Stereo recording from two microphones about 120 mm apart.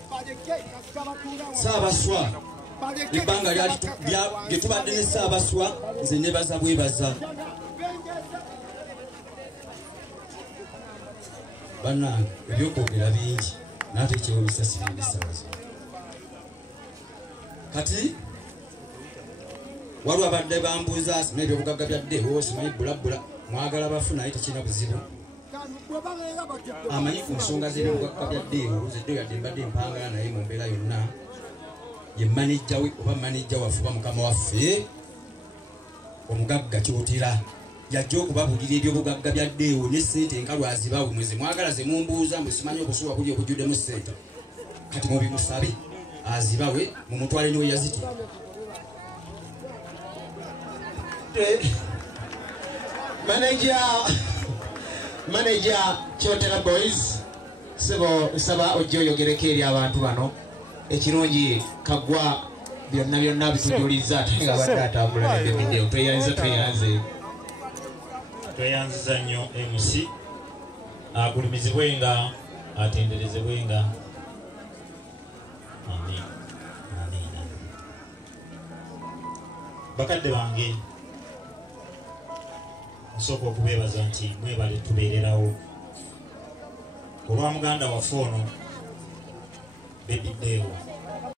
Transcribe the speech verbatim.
Saabaswa ebbanga lye tubadde ne Saabaswa nze nebaza bwebaza bannange ebyokwogera bingi nate ekyewunyisa sibindisaazo kati waliwo abadde bambuuza simanyi ebyobugagga byaddewo simanyi bulabula mwagala bafu naye tekirina buzibu amanyi ku nsonga z'ebyobugagga byaddewo zeddewo yadde mbadde empangana naye mu mbeera yonna ye manijja we oba manijja waffe oba mukama waffe omugagga kyotera yajja okubabuulira ebyobugagga byaddeewo ne ssente enkalwazibawe mweze mwagala ze mumbuuza mwe simanyi obusuuba buli obujjuddemu ssente kati mubimusabe azibawe mumutwale niwe yazitira manager manager Kyotera Boys sebo nsaba ojja oyogereko eri abantu bano ekirungi Kaggwa byonna byonna bitujuliza ate nga badde atambula ne video tweyanze tweyanze tweyanziza nnyo M C agulumizibwenga atenderezebwenga amen amen bakadde bange nsooka okubeebaza nti mwebale tubeererawo olwa muganda waffe ono bediddeewo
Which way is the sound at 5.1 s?
35° right (ahead or behind).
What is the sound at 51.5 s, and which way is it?
A man's voice, 20° left (ahead or behind).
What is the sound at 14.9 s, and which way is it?
Speech, 10° right (ahead or behind).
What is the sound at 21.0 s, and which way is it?
A man's voice, 25° right (ahead or behind).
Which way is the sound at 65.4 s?
25° right (ahead or behind).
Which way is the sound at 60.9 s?
25° right (ahead or behind).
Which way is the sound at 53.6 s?
35° right (ahead or behind).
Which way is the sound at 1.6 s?
30° right (ahead or behind).